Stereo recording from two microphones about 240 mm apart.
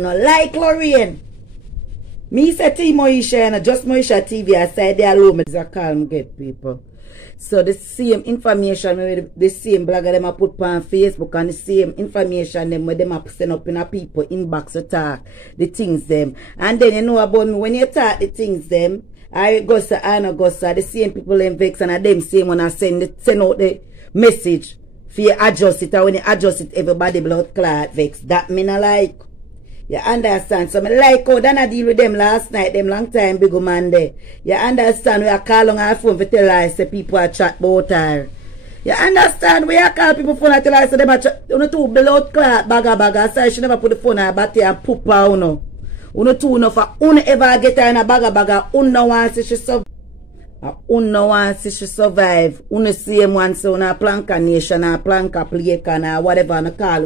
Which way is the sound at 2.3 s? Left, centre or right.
Centre.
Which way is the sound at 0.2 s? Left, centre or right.
Centre.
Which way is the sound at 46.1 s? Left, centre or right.
Centre.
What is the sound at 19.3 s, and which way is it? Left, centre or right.
Speech, centre.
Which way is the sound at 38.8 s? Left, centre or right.
Centre.